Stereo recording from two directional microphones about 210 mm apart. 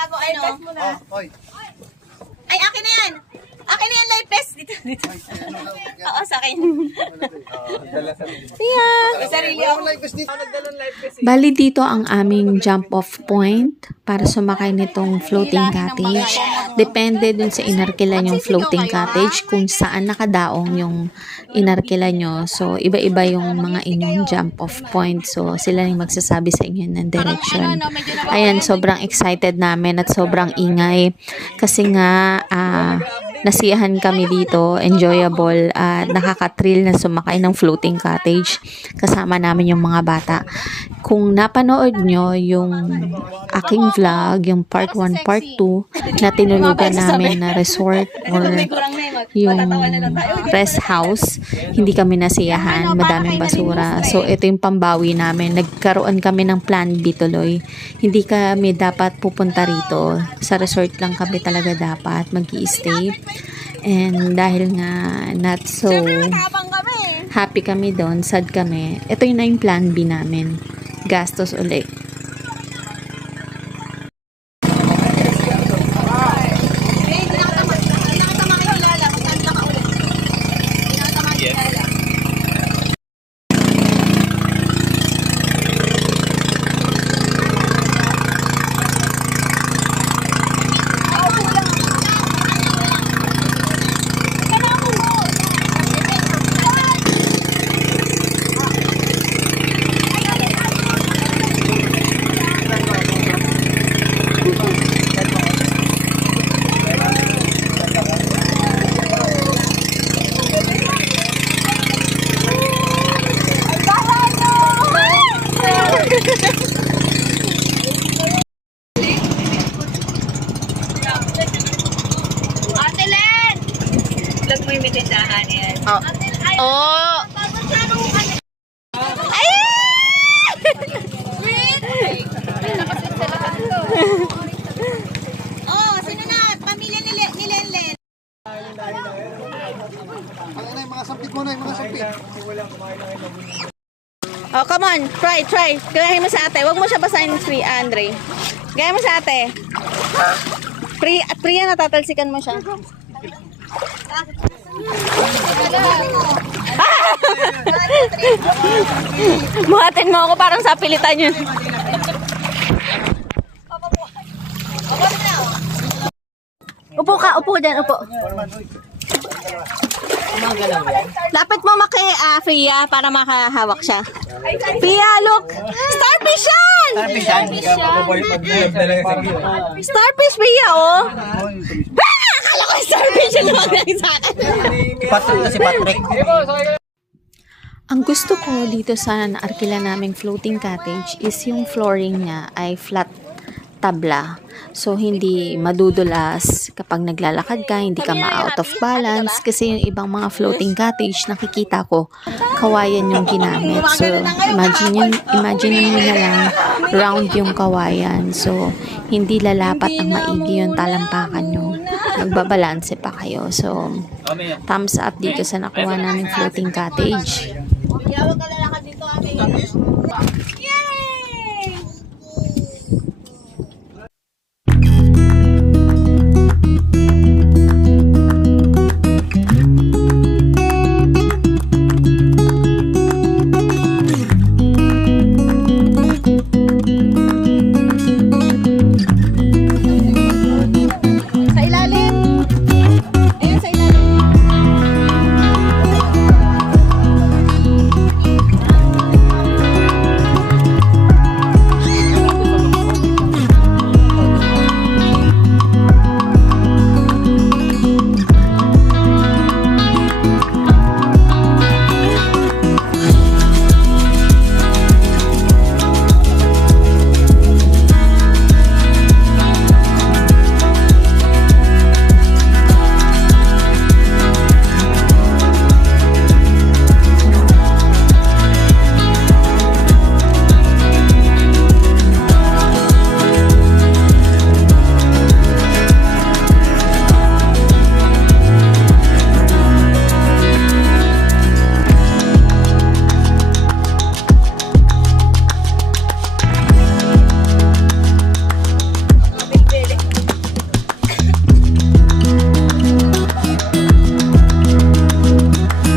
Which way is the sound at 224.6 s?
Centre (ahead or behind).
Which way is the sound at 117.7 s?
30° right (ahead or behind).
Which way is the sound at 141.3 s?
20° left (ahead or behind).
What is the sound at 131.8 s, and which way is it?
Vehicle, 10° left (ahead or behind).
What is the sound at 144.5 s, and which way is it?
Speech, 10° left (ahead or behind).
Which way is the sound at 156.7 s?
10° right (ahead or behind).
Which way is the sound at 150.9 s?
10° left (ahead or behind).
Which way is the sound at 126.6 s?
10° left (ahead or behind).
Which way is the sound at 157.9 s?
Centre (ahead or behind).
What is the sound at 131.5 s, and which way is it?
Vehicle, 15° right (ahead or behind).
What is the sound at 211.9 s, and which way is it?
A woman's voice, centre (ahead or behind).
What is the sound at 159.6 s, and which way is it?
A woman's voice, 10° left (ahead or behind).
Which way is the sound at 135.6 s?
45° right (ahead or behind).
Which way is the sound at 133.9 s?
15° left (ahead or behind).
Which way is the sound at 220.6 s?
25° right (ahead or behind).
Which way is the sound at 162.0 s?
20° left (ahead or behind).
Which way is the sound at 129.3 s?
Centre (ahead or behind).